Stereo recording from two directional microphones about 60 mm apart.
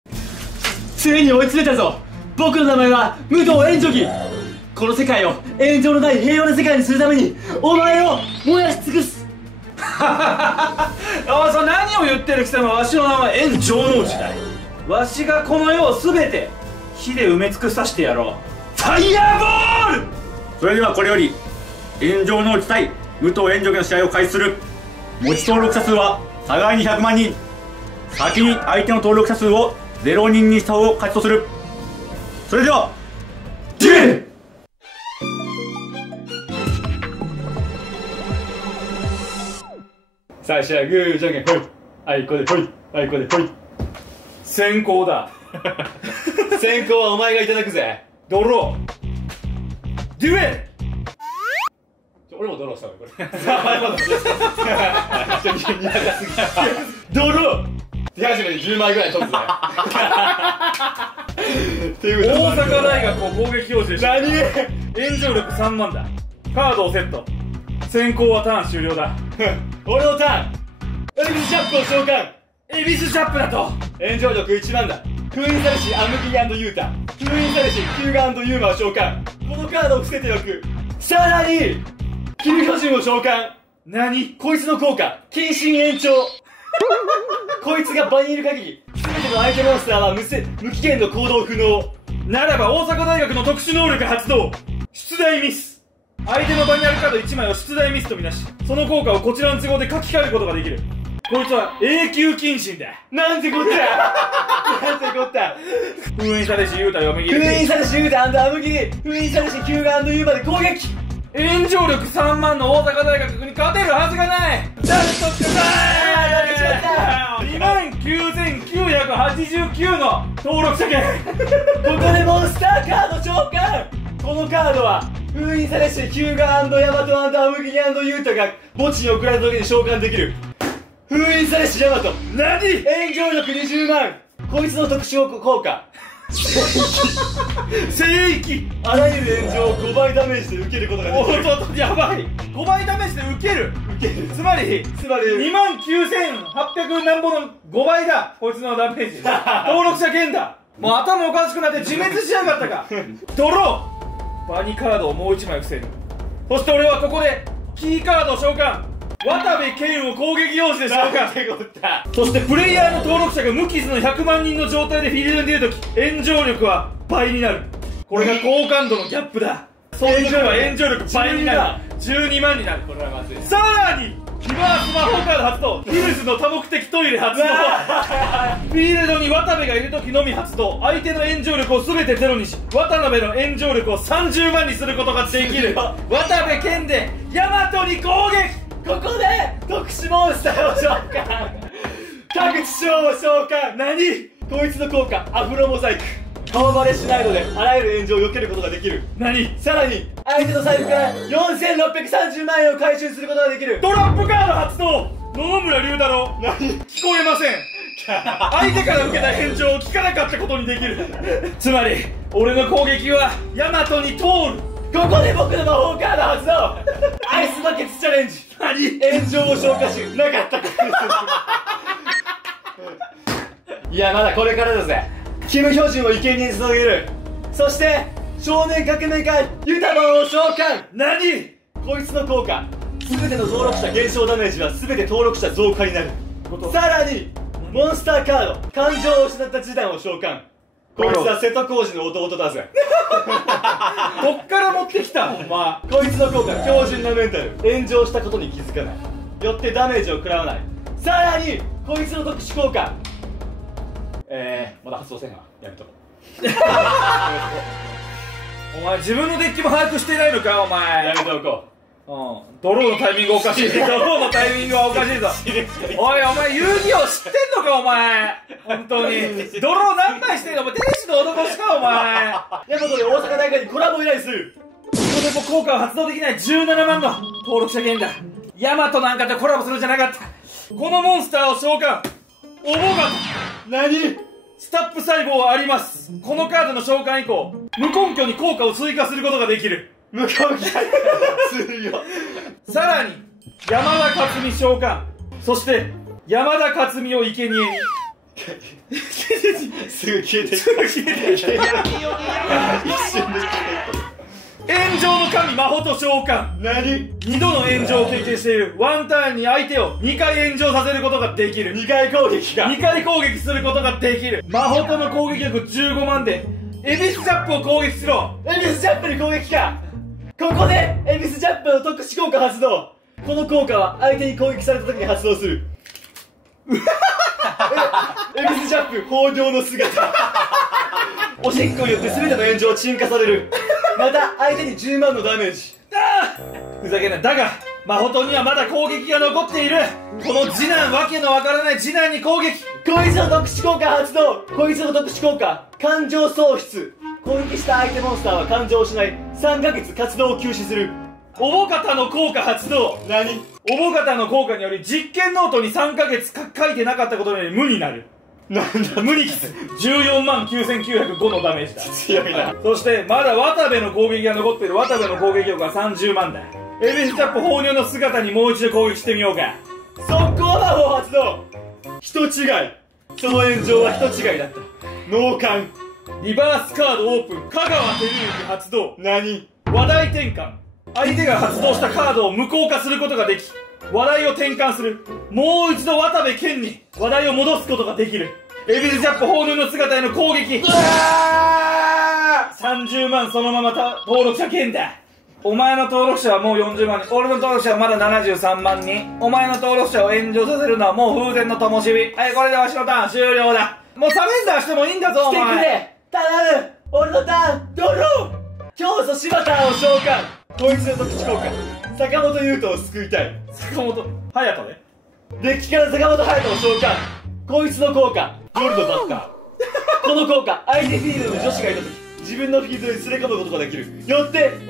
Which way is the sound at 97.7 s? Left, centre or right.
Left.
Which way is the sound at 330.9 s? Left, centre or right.
Left.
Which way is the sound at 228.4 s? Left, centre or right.
Right.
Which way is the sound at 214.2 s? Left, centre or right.
Left.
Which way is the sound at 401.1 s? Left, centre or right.
Left.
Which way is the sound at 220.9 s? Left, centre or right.
Left.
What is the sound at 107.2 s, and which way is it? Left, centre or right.
Music, centre.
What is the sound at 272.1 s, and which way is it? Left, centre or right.
A man's voice, centre.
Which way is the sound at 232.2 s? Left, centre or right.
Right.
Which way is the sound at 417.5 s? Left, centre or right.
Right.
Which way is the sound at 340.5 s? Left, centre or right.
Left.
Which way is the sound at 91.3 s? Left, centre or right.
Right.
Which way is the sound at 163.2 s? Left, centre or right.
Left.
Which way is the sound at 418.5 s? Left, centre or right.
Centre.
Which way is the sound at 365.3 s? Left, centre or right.
Left.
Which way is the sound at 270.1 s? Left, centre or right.
Left.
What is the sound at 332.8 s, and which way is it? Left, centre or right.
Speech, right.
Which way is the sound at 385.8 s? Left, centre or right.
Left.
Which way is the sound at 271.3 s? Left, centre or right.
Left.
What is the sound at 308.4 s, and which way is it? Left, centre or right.
A man's voice, left.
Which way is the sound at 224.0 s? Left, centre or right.
Right.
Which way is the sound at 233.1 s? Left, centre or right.
Centre.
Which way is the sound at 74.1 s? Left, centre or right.
Right.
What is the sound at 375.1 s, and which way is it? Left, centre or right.
Speech, right.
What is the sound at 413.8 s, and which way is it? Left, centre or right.
Speech, left.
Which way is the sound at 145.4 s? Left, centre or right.
Left.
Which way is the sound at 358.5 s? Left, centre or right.
Right.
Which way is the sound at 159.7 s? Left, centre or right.
Left.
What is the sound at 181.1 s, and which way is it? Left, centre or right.
Speech, left.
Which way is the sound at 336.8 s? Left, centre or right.
Left.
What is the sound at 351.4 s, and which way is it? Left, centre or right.
Speech, left.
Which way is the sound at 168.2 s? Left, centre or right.
Centre.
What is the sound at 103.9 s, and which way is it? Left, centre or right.
Speech, centre.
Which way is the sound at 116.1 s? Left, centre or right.
Left.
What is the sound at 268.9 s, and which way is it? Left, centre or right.
Speech, left.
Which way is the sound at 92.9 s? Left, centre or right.
Left.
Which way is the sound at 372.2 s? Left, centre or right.
Right.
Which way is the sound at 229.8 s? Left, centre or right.
Centre.